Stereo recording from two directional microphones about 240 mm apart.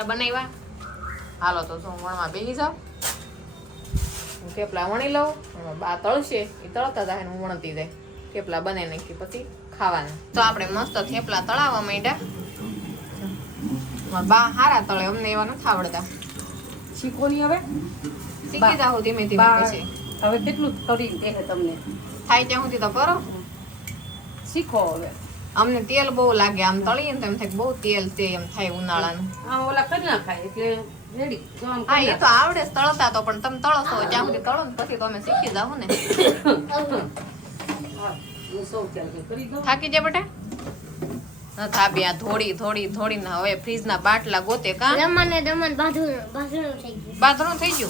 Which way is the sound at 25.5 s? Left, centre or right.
Centre.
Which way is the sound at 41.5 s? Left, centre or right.
Centre.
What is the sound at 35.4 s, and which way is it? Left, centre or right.
A woman's voice, centre.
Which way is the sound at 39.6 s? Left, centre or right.
Centre.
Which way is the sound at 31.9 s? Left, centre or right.
Centre.